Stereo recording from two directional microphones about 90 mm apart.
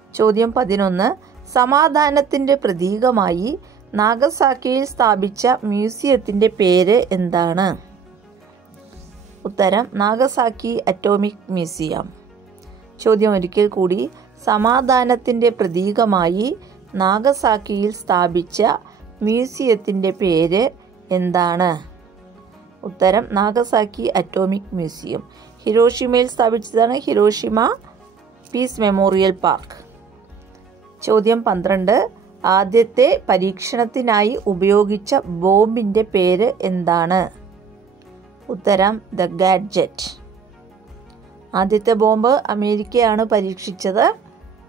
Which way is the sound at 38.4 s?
35° right (ahead or behind).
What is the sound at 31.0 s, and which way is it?
Speech, 35° right (ahead or behind).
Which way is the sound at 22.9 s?
40° right (ahead or behind).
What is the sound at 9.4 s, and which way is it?
A woman's voice, 40° right (ahead or behind).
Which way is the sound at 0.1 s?
35° right (ahead or behind).